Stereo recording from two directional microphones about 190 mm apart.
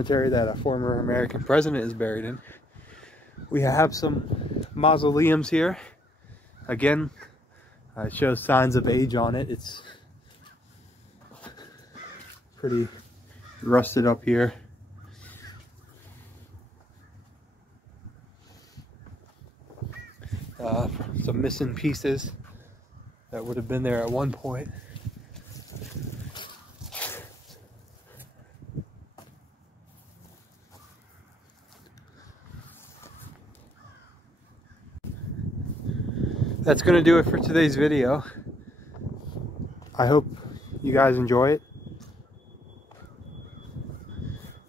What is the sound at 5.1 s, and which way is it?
Speech, 10° left (ahead or behind).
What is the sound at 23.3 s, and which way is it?
Speech, 10° right (ahead or behind).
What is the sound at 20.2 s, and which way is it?
Speech, centre (ahead or behind).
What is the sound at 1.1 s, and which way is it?
Speech, 5° left (ahead or behind).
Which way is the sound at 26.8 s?
5° left (ahead or behind).